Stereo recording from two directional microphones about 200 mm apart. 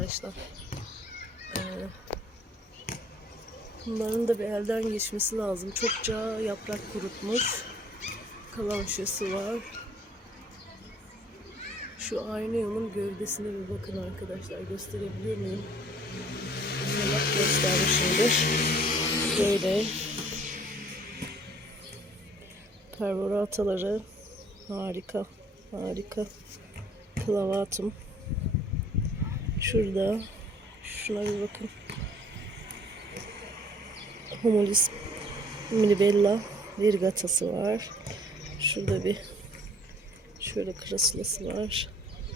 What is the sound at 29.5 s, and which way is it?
Speech, 15° right (ahead or behind).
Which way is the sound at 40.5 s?
15° right (ahead or behind).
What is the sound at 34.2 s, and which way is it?
Speech, 20° right (ahead or behind).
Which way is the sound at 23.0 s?
10° right (ahead or behind).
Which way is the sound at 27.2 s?
15° right (ahead or behind).